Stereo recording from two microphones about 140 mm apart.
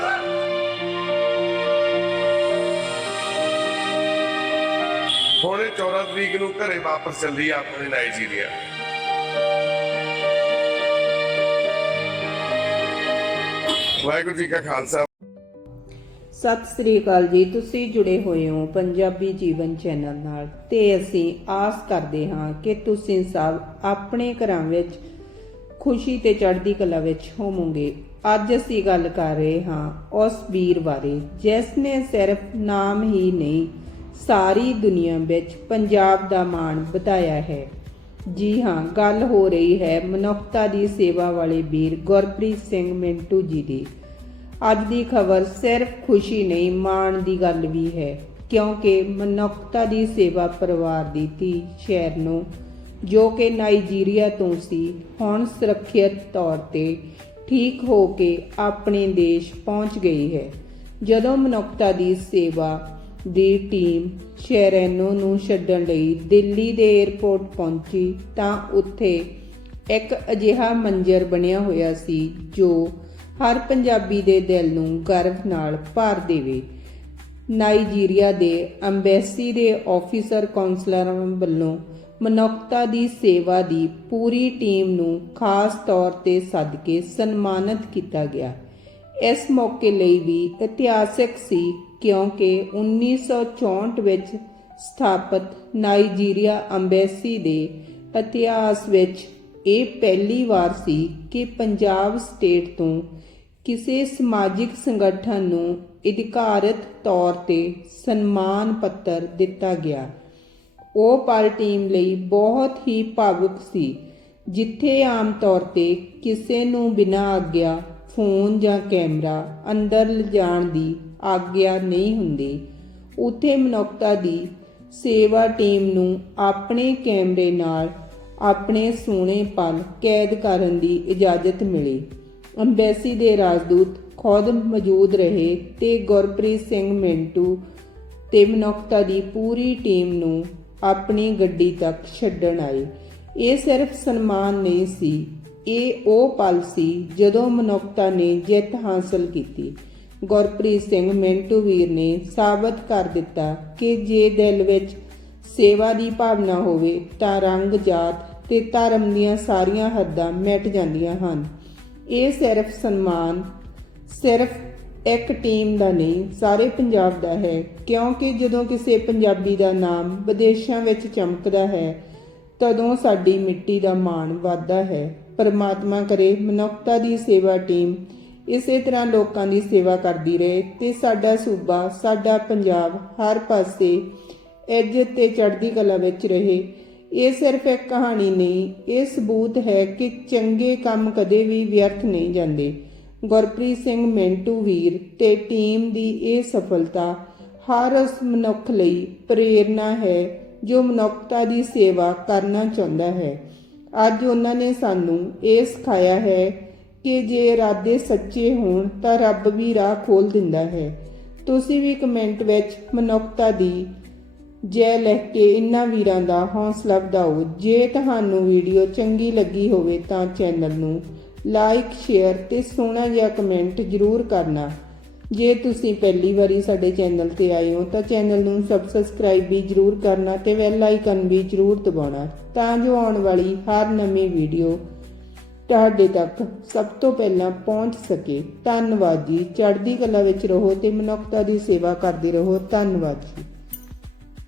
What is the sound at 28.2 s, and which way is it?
A woman's voice, 40° left (ahead or behind).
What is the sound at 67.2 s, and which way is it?
A woman's voice, 15° left (ahead or behind).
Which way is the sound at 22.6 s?
45° left (ahead or behind).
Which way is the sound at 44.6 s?
45° left (ahead or behind).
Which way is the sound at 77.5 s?
35° left (ahead or behind).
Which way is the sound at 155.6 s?
30° left (ahead or behind).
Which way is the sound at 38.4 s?
45° left (ahead or behind).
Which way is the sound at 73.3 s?
30° left (ahead or behind).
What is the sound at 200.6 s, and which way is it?
A woman's voice, 30° left (ahead or behind).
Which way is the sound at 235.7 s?
30° left (ahead or behind).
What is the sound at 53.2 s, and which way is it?
Speech, 30° left (ahead or behind).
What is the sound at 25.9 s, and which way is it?
Speech, 45° left (ahead or behind).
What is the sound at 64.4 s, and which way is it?
Speech, 35° left (ahead or behind).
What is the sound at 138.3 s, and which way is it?
A woman's voice, 30° left (ahead or behind).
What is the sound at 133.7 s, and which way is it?
Speech, 30° left (ahead or behind).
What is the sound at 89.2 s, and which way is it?
A woman's voice, 30° left (ahead or behind).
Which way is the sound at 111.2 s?
35° left (ahead or behind).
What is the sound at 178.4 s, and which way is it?
A woman's voice, 30° left (ahead or behind).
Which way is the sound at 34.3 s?
45° left (ahead or behind).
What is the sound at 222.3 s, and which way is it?
A woman's voice, 30° left (ahead or behind).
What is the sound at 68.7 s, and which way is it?
A woman's voice, 30° left (ahead or behind).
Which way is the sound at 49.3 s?
35° left (ahead or behind).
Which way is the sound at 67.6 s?
30° left (ahead or behind).